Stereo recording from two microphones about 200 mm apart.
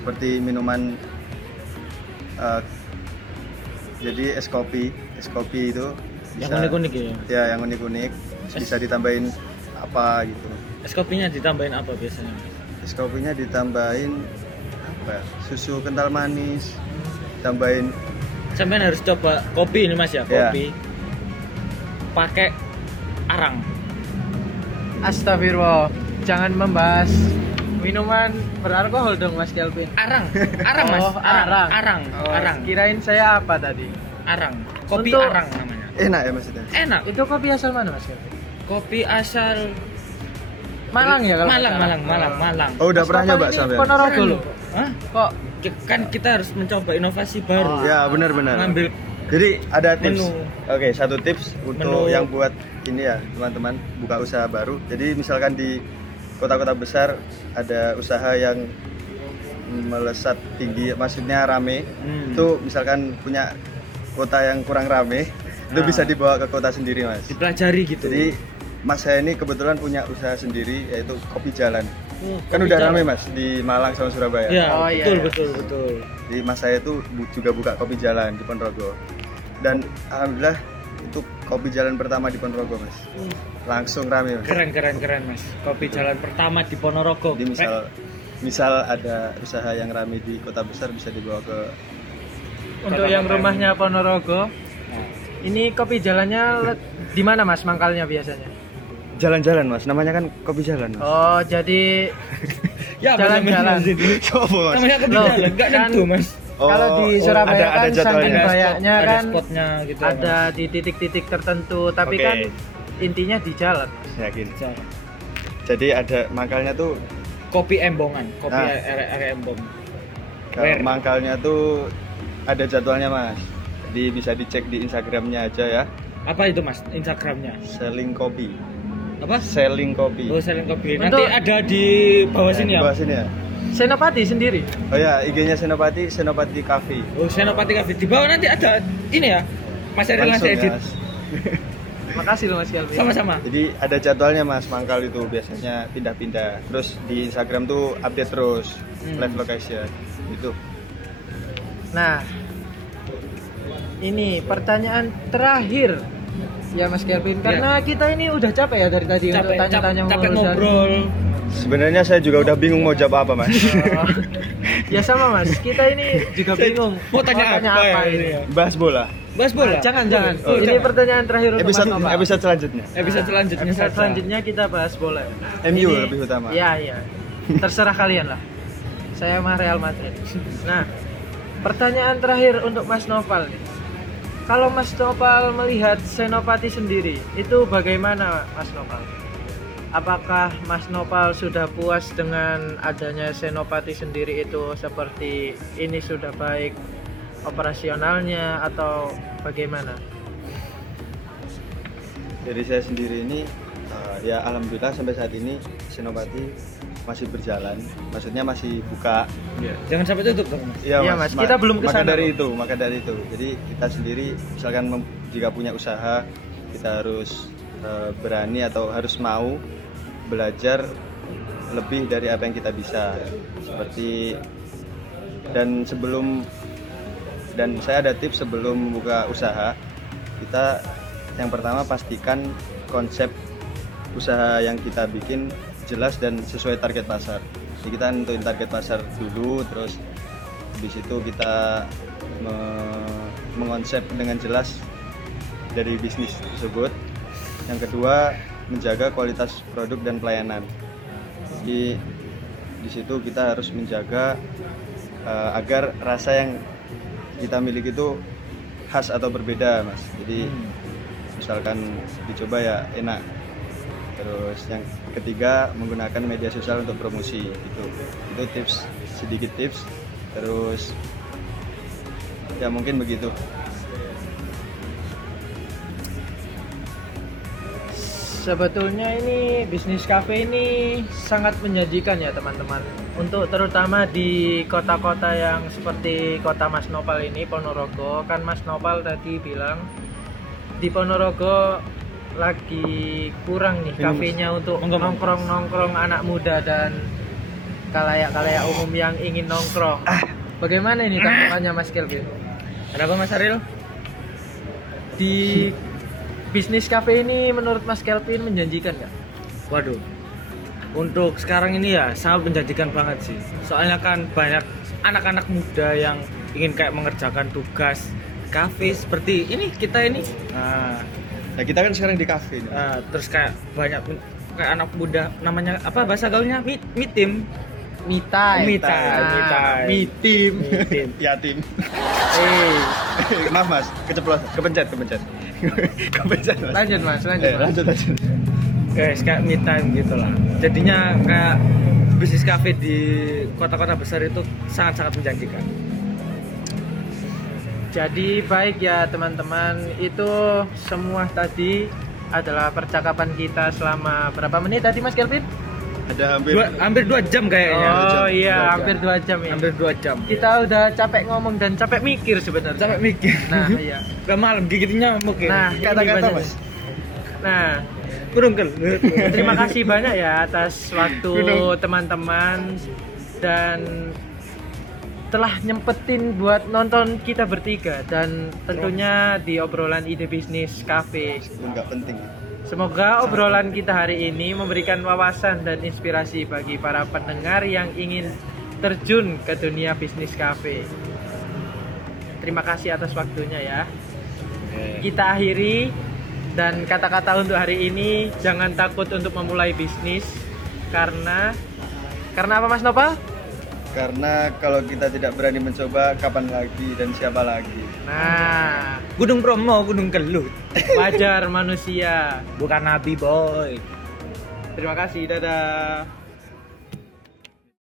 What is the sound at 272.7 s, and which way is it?
A man's voice, 15° right (ahead or behind).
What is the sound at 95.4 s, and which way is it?
A man's voice, 15° left (ahead or behind).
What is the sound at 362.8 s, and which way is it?
A man's voice, 45° left (ahead or behind).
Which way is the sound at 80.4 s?
15° right (ahead or behind).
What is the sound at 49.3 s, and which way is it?
Speech, 15° right (ahead or behind).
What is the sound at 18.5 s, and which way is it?
Speech, 40° left (ahead or behind).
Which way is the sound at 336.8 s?
20° left (ahead or behind).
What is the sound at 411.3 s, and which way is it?
Speech, 15° left (ahead or behind).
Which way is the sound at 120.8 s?
15° right (ahead or behind).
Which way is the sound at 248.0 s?
20° right (ahead or behind).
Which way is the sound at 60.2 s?
10° right (ahead or behind).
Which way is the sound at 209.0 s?
15° right (ahead or behind).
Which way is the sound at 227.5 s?
15° right (ahead or behind).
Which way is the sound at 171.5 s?
15° right (ahead or behind).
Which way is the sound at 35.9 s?
15° right (ahead or behind).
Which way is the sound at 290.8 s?
10° left (ahead or behind).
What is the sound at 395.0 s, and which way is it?
Speech, 15° left (ahead or behind).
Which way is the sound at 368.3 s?
45° left (ahead or behind).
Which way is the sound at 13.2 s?
20° right (ahead or behind).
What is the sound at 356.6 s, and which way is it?
A man's voice, 50° left (ahead or behind).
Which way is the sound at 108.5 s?
15° left (ahead or behind).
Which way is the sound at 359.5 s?
50° left (ahead or behind).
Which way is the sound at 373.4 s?
10° left (ahead or behind).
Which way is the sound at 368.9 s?
10° right (ahead or behind).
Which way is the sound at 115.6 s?
Centre (ahead or behind).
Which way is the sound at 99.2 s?
10° right (ahead or behind).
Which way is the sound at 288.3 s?
15° left (ahead or behind).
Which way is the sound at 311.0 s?
50° left (ahead or behind).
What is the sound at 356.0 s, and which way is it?
Speech, 25° right (ahead or behind).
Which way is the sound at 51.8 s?
15° right (ahead or behind).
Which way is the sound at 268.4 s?
15° right (ahead or behind).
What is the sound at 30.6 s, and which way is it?
Speech, 50° left (ahead or behind).